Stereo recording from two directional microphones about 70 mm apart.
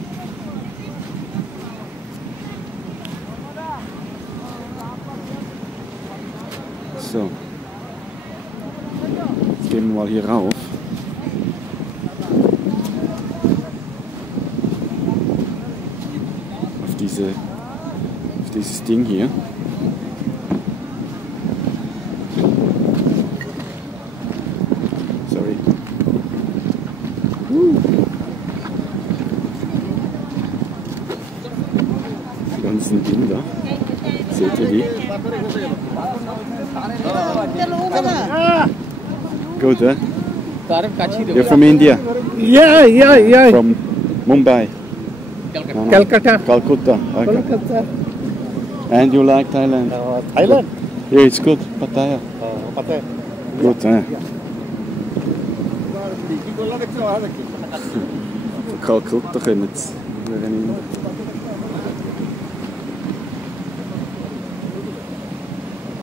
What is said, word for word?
So. Jetzt gehen wir mal hier rauf. Auf diese, auf dieses Ding hier. Sorry. Uh. Die ganzen Bilder. Seht ihr die? Good, eh? You're from India? Yeah, yeah, yeah. From Mumbai? Calcutta. Calcutta. Calcutta. Okay. Calcutta. And you like Thailand? Uh, Thailand? Good. Yeah, it's good. Pattaya. Uh, Pattaya. Good, eh? Von Calcutta kommen sie.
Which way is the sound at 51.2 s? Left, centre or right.
Centre.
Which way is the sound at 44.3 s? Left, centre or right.
Centre.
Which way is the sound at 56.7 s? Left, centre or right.
Right.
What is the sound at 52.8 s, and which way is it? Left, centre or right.
Speech, right.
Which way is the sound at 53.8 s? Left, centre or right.
Left.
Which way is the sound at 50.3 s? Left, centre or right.
Right.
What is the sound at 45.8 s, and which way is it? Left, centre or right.
Speech, right.